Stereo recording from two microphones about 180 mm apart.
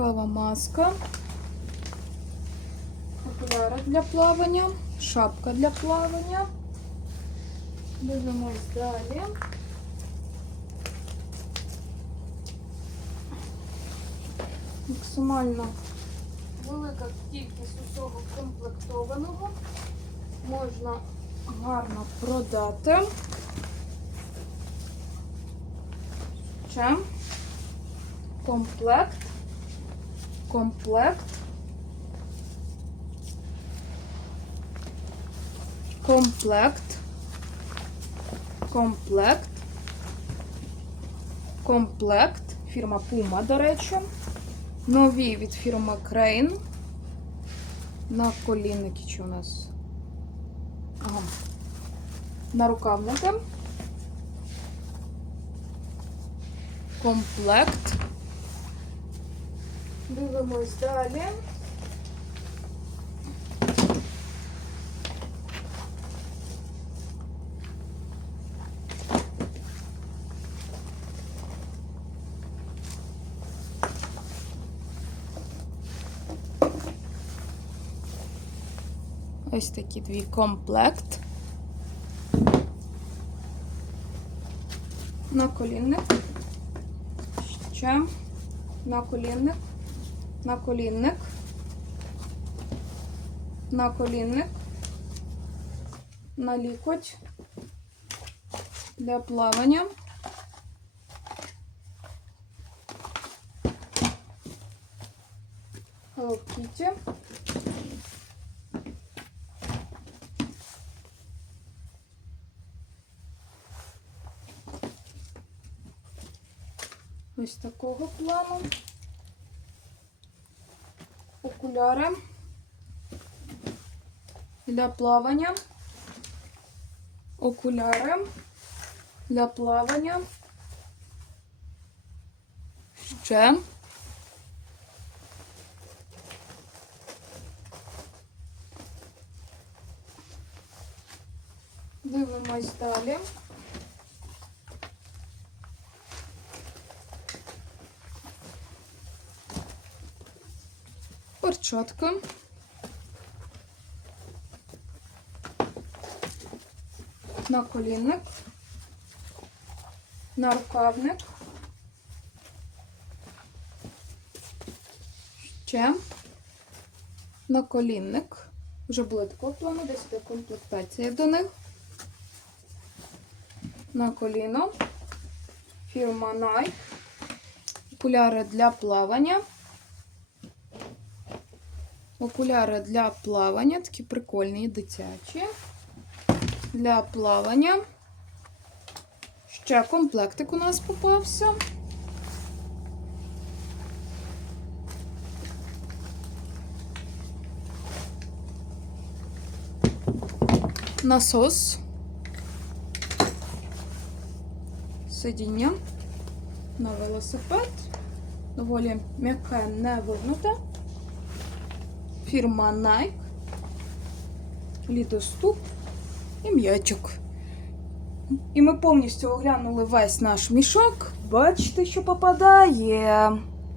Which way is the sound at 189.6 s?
60° left (ahead or behind).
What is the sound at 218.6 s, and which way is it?
A woman's voice, 65° left (ahead or behind).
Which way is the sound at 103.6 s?
40° left (ahead or behind).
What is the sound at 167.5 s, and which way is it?
Speech, 55° left (ahead or behind).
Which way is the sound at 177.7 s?
35° left (ahead or behind).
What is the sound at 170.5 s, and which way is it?
Speech, 60° left (ahead or behind).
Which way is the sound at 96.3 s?
60° left (ahead or behind).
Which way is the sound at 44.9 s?
50° left (ahead or behind).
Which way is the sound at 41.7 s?
55° left (ahead or behind).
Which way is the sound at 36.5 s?
50° left (ahead or behind).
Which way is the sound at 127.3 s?
60° left (ahead or behind).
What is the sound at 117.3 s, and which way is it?
Speech, 55° left (ahead or behind).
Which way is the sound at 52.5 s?
45° left (ahead or behind).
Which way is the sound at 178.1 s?
60° left (ahead or behind).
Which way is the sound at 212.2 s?
60° left (ahead or behind).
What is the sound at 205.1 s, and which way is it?
A woman's voice, 55° left (ahead or behind).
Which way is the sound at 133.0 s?
50° left (ahead or behind).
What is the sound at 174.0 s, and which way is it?
Speech, 60° left (ahead or behind).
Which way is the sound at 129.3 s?
60° left (ahead or behind).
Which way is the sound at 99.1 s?
55° left (ahead or behind).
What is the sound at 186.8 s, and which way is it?
Speech, 60° left (ahead or behind).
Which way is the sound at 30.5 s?
60° left (ahead or behind).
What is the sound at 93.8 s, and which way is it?
A woman's voice, 55° left (ahead or behind).